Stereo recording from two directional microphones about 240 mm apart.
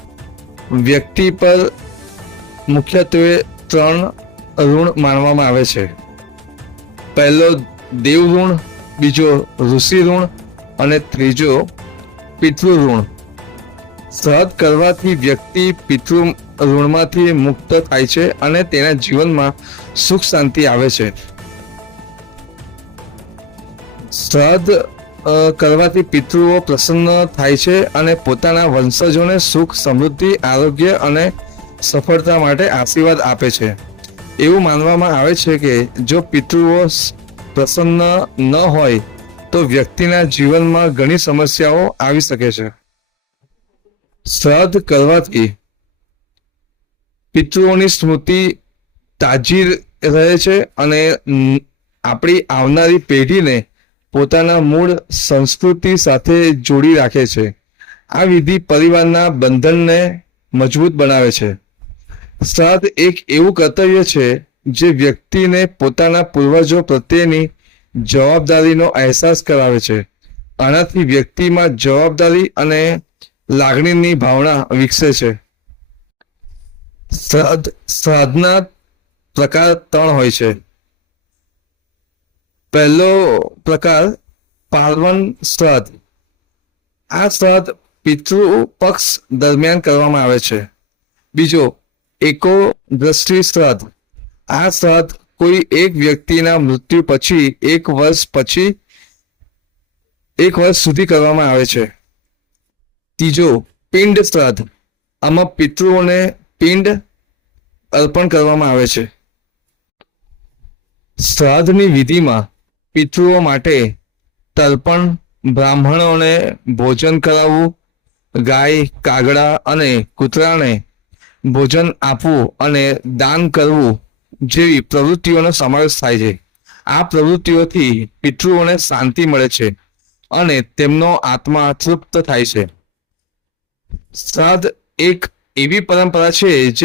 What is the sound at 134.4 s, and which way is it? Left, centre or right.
Speech, left.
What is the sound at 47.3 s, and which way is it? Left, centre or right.
Speech, left.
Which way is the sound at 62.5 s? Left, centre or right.
Left.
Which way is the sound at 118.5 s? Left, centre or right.
Left.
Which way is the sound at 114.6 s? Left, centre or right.
Left.